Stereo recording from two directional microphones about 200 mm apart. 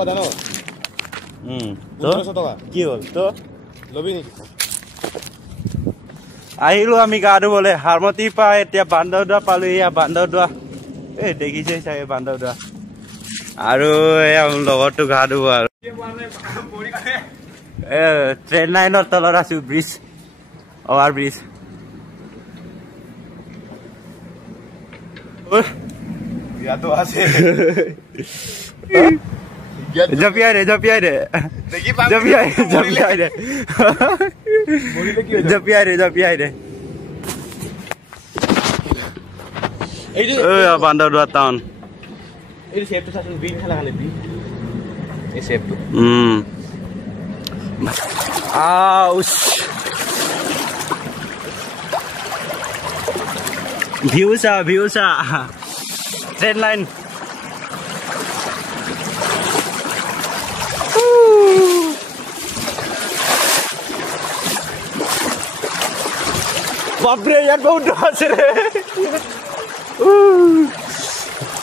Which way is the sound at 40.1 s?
30° right (ahead or behind).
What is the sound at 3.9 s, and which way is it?
Speech, 35° left (ahead or behind).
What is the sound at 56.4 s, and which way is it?
Speech, 5° left (ahead or behind).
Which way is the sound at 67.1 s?
25° right (ahead or behind).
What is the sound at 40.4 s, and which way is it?
Speech, 5° right (ahead or behind).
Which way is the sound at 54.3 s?
5° left (ahead or behind).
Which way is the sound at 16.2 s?
15° right (ahead or behind).